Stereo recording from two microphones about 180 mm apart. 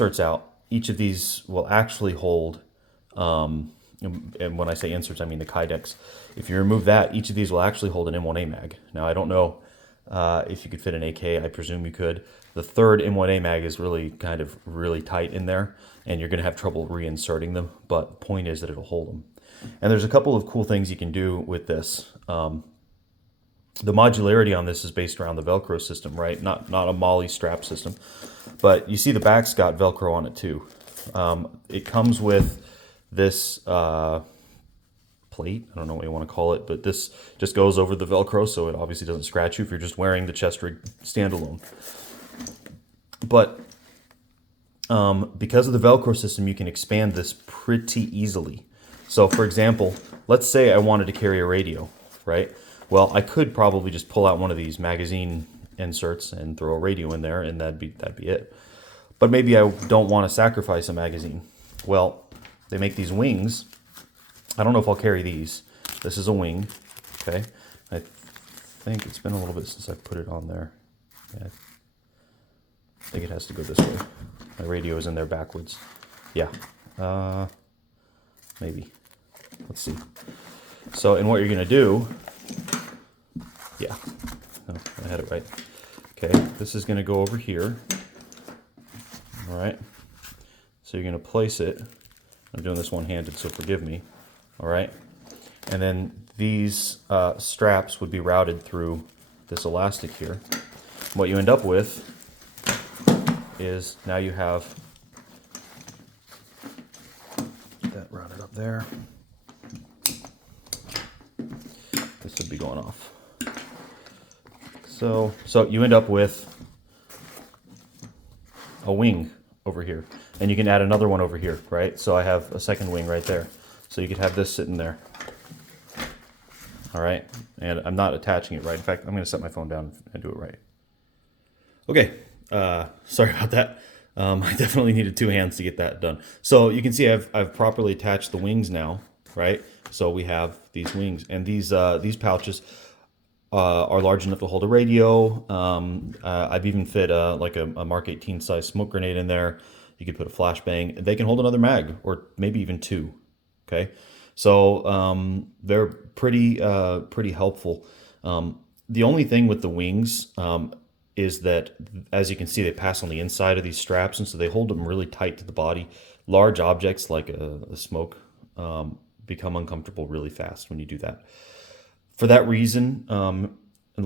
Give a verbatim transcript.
inserts out. Each of these will actually hold, um, and when I say inserts, I mean the Kydex. If you remove that, each of these will actually hold an M one A mag. Now, I don't know uh, if you could fit an A K. I presume you could. The third M one A mag is really kind of really tight in there, and you're going to have trouble reinserting them, but the point is that it'll hold them. And there's a couple of cool things you can do with this. Um, the modularity on this is based around the Velcro system, right? Not, not a MOLLE strap system. But you see the back's got Velcro on it too. Um, it comes with this uh, plate, I don't know what you want to call it, but this just goes over the Velcro, so it obviously doesn't scratch you if you're just wearing the chest rig standalone. But um, because of the Velcro system, you can expand this pretty easily. So for example, let's say I wanted to carry a radio, right? Well, I could probably just pull out one of these magazine inserts and throw a radio in there, and that'd be that'd be it. But maybe I don't want to sacrifice a magazine. Well, they make these wings. I don't know if I'll carry these. This is a wing, okay? I think it's been a little bit since I put it on there. Yeah, I think it has to go this way. My radio is in there backwards. Yeah, uh, maybe. Let's see. So, and what you're gonna do, yeah, oh, I had it right. Okay, this is gonna go over here. All right, so you're gonna place it. I'm doing this one-handed, so forgive me. All right, and then these uh, straps would be routed through this elastic here. What you end up with is now you have that routed up there. This would be going off. So, so you end up with a wing over here, and you can add another one over here, right? So I have a second wing right there. So you could have this sitting there. All right, and I'm not attaching it right. In fact, I'm going to set my phone down and do it right. Okay, uh, sorry about that. Um, I definitely needed two hands to get that done. So you can see I've I've properly attached the wings now, right? So we have these wings, and these uh, these pouches uh, are large enough to hold a radio. Um, uh, I've even fit uh, like a, a Mark eighteen size smoke grenade in there. You could put a flashbang. They can hold another mag, or maybe even two. Okay, so um, they're pretty uh, pretty helpful. Um, the only thing with the wings um, is that, as you can see, they pass on the inside of these straps, and so they hold them really tight to the body. Large objects like a, a smoke um, become uncomfortable really fast when you do that. For that reason, um,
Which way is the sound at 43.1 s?
30° right (ahead or behind).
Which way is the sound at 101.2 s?
30° right (ahead or behind).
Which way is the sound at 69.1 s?
30° right (ahead or behind).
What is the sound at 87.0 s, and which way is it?
Speech, 30° right (ahead or behind).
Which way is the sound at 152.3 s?
35° right (ahead or behind).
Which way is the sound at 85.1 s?
30° right (ahead or behind).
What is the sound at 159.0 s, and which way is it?
Speech, 40° right (ahead or behind).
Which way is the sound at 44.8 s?
30° right (ahead or behind).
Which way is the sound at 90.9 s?
35° right (ahead or behind).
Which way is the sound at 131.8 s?
40° right (ahead or behind).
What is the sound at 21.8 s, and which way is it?
Speech, 30° right (ahead or behind).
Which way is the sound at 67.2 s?
30° right (ahead or behind).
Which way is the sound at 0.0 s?
30° right (ahead or behind).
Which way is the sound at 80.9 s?
30° right (ahead or behind).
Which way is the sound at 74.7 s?
30° right (ahead or behind).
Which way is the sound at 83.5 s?
10° right (ahead or behind).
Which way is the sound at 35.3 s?
35° right (ahead or behind).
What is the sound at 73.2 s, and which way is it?
Speech, 30° right (ahead or behind).